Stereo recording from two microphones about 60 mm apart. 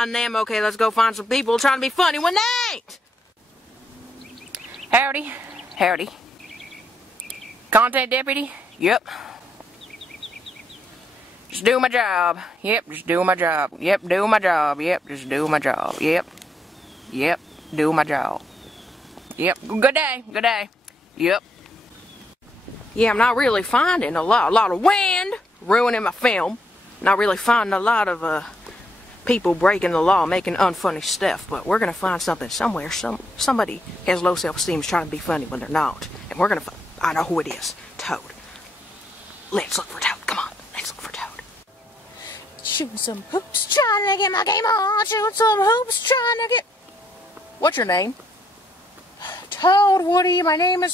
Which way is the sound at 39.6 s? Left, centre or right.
Centre.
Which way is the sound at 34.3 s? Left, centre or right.
Centre.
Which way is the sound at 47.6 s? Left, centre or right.
Left.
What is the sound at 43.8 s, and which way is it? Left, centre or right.
Speech, left.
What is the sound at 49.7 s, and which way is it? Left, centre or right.
Speech, left.